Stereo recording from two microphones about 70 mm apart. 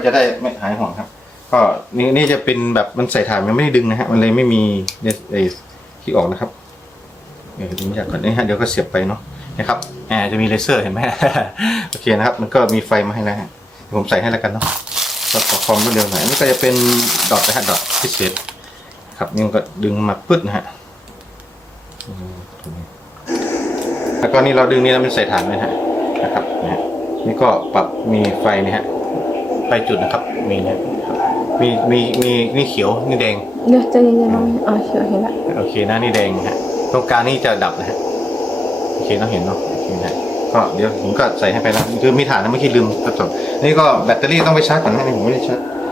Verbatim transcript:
จะได้ไม่หายห่วงครับก็นี่นี่จะเป็นแบบมันใส่ถ่านมันไม่ได้ดึงนะฮะมันเลยไม่มีเนี่ยไอ้ที่ออกนะครับเดี๋ยวดูจากก่อนนี่ฮะเดี๋ยวก็เสียบไปเนาะนะครับแอร์จะมีเลเซอร์เห็นไหม โอเคนะครับมันก็มีไฟมาให้แล้วฮะผมใส่ให้แล้วกันเนาะก็ขอความรวดเร็วหน่อยนี่ก็จะเป็นดอทนะฮะดอทพิเศษครับนี่มันก็ดึงมาปึ๊ดนะฮะแล้วก็นี่เราดึงนี่แล้วมันใส่ถ่านไว้ฮะนะครับนี่ก็ปรับมีไฟนี่ฮะไฟจุดนะครับมีเนี่ยมีมีมีนี่เขียวนี่แดงเดี๋ยวจะยังไงบ้างอ๋อเขียวเห็นละโอเคนะนี่แดงฮะตรงกลางนี่จะดับนะฮะโอเคเราเห็นเนาะโอเคนะก็เดี๋ยวผมก็ใส่ให้ไปแล้วคือมีฐานนะเมื่อกี้ลืมทดสอบนี่ก็แบตเตอรี่ต้องไปชาร์จก่อนนะนี่ผมไม่ได้ชาร์จ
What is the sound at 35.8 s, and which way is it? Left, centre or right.
Speech, centre.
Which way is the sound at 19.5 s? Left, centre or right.
Centre.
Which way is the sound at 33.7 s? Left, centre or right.
Centre.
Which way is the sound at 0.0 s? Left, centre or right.
Centre.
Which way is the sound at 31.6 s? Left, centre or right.
Centre.